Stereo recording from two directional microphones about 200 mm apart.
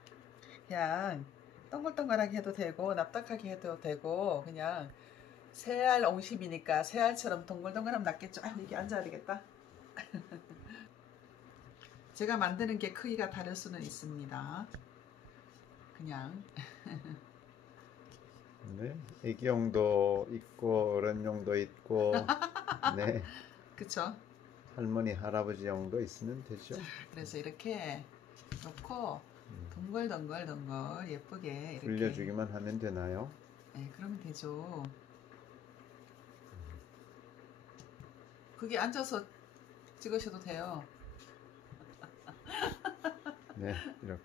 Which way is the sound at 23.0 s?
15° right (ahead or behind).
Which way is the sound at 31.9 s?
15° right (ahead or behind).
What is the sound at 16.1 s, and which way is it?
Speech, 5° left (ahead or behind).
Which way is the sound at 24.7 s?
15° right (ahead or behind).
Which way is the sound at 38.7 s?
5° left (ahead or behind).